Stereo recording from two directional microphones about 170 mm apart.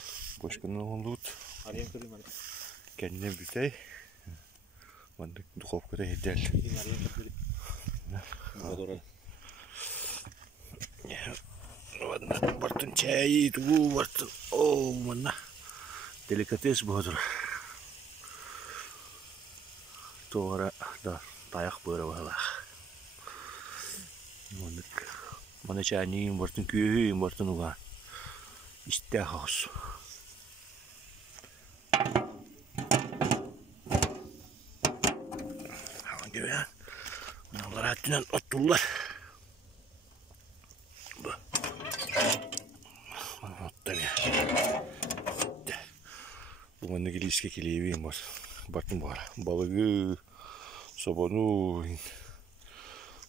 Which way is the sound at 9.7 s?
10° left (ahead or behind).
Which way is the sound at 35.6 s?
20° left (ahead or behind).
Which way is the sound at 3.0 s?
Centre (ahead or behind).